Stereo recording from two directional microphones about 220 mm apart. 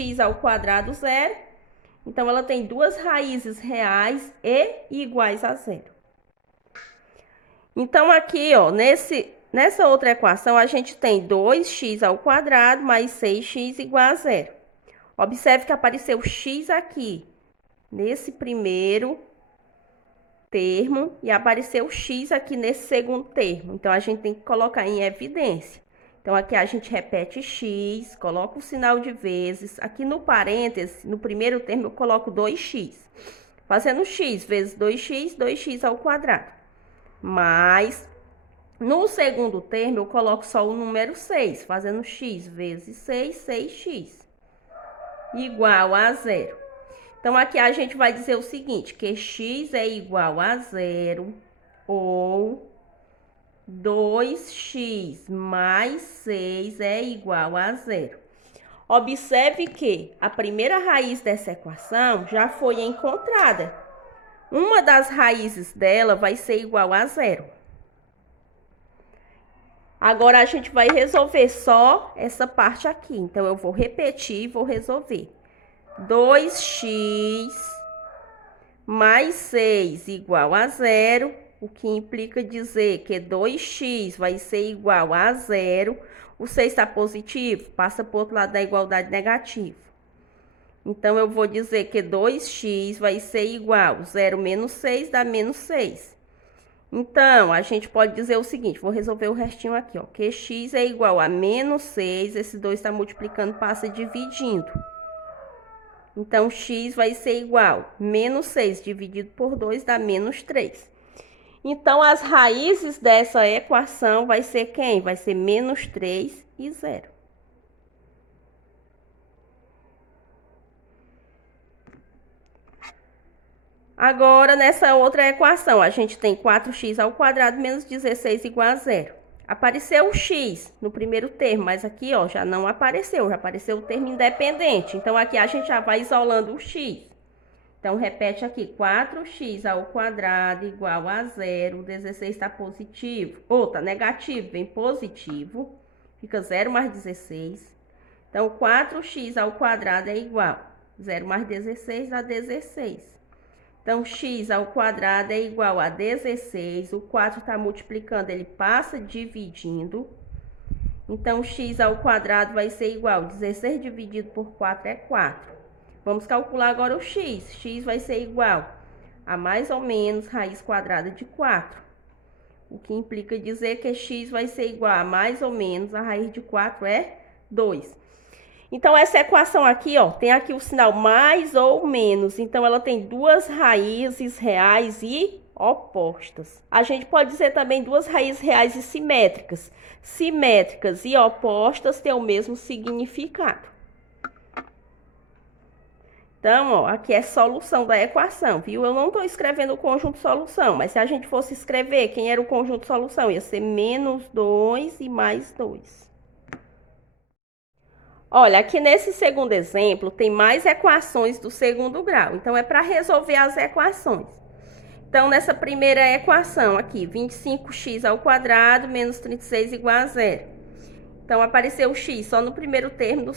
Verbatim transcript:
x ao quadrado zero. Então, ela tem duas raízes reais e iguais a zero. Então, aqui, ó, nesse, nessa outra equação, a gente tem dois x ao quadrado mais seis x igual a zero. Observe que apareceu x aqui, nesse primeiro termo, e apareceu x aqui nesse segundo termo. Então, a gente tem que colocar em evidência. Então, aqui a gente repete x, coloca o sinal de vezes. Aqui no parêntese, no primeiro termo, eu coloco dois x. Fazendo x vezes dois x, dois x ao quadrado. Mas, no segundo termo, eu coloco só o número seis. Fazendo x vezes seis, seis x. Igual a zero. Então, aqui a gente vai dizer o seguinte, que x é igual a zero ou dois x mais seis é igual a zero. Observe que a primeira raiz dessa equação já foi encontrada. Uma das raízes dela vai ser igual a zero. Agora, a gente vai resolver só essa parte aqui. Então, eu vou repetir e vou resolver. dois x mais seis igual a zero. O que implica dizer que dois x vai ser igual a zero. O seis está positivo, passa para o outro lado da igualdade negativo. Então, eu vou dizer que dois x vai ser igual a zero menos seis dá menos seis. Então, a gente pode dizer o seguinte, vou resolver o restinho aqui, ó. Que x é igual a menos seis, esse dois está multiplicando, passa dividindo. Então, x vai ser igual a menos seis dividido por dois dá menos três. Então, as raízes dessa equação vai ser quem? Vai ser menos três e zero. Agora, nessa outra equação, a gente tem quatro x ao quadrado menos dezesseis igual a zero. Apareceu o x no primeiro termo, mas aqui, ó, já não apareceu, já apareceu o termo independente. Então, aqui a gente já vai isolando o x. Então, repete aqui, quatro x ao quadrado igual a zero, o dezesseis está positivo, ou está negativo, vem positivo, fica zero mais dezesseis. Então, quatro x ao quadrado é igual a zero mais dezesseis dá dezesseis. Então, x ao quadrado é igual a dezesseis, o quatro está multiplicando, ele passa dividindo. Então, x ao quadrado vai ser igual a dezesseis dividido por quatro é quatro. Vamos calcular agora o x. X vai ser igual a mais ou menos raiz quadrada de quatro. O que implica dizer que x vai ser igual a mais ou menos a raiz de quatro é dois. Então, essa equação aqui, ó, tem aqui o sinal mais ou menos. Então, ela tem duas raízes reais e opostas. A gente pode dizer também duas raízes reais e simétricas. Simétricas e opostas têm o mesmo significado. Então, ó, aqui é solução da equação, viu? Eu não estou escrevendo o conjunto solução, mas se a gente fosse escrever quem era o conjunto solução, ia ser menos dois e mais dois. Olha, aqui nesse segundo exemplo, tem mais equações do segundo grau. Então, é para resolver as equações. Então, nessa primeira equação aqui, vinte e cinco x ao quadrado menos trinta e seis igual a zero. Então, apareceu o x só no primeiro termo do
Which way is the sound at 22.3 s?
40° right (ahead or behind).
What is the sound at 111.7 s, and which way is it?
A woman's voice, 25° right (ahead or behind).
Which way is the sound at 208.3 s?
25° right (ahead or behind).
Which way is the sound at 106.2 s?
45° right (ahead or behind).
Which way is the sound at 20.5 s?
40° right (ahead or behind).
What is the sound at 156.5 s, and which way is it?
A woman's voice, 40° right (ahead or behind).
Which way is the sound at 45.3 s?
45° right (ahead or behind).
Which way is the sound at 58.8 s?
30° right (ahead or behind).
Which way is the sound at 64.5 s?
40° right (ahead or behind).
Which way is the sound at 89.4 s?
45° right (ahead or behind).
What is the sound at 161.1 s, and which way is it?
A woman's voice, 45° right (ahead or behind).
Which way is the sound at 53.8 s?
40° right (ahead or behind).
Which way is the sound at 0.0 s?
35° right (ahead or behind).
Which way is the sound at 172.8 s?
40° right (ahead or behind).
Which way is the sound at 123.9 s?
40° right (ahead or behind).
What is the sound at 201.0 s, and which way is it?
A woman's voice, 35° right (ahead or behind).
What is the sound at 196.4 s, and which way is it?
Speech, 35° right (ahead or behind).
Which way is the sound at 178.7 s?
35° right (ahead or behind).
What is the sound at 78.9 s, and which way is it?
A woman's voice, 45° right (ahead or behind).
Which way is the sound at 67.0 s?
45° right (ahead or behind).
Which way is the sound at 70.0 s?
35° right (ahead or behind).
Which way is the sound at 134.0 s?
35° right (ahead or behind).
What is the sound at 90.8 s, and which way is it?
A woman's voice, 45° right (ahead or behind).